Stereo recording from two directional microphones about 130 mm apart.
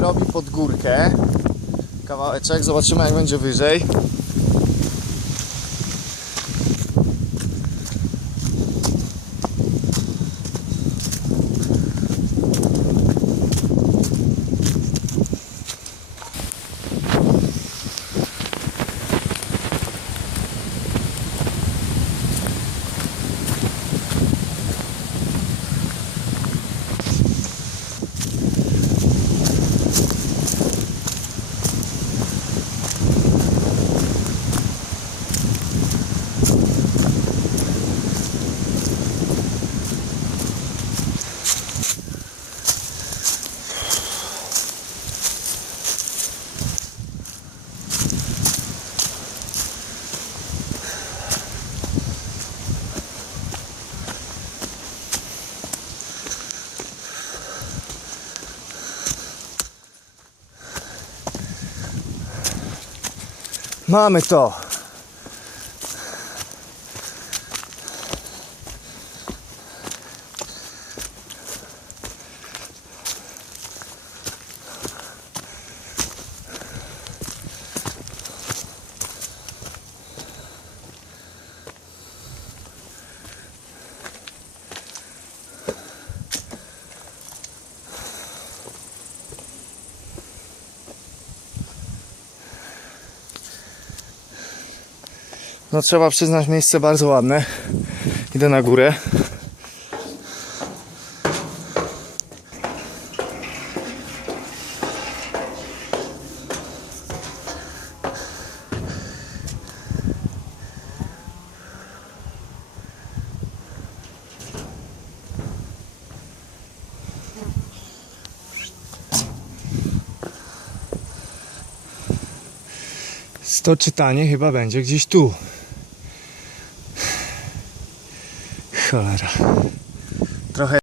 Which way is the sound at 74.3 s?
10° left (ahead or behind).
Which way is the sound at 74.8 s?
20° left (ahead or behind).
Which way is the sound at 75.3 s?
5° left (ahead or behind).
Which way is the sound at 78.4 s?
Centre (ahead or behind).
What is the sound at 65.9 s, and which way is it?
Walk, 25° left (ahead or behind).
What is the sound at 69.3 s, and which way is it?
Walk, 10° left (ahead or behind).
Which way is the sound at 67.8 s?
25° left (ahead or behind).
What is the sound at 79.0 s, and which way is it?
Typewriter, 20° left (ahead or behind).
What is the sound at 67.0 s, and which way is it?
Walk, 5° left (ahead or behind).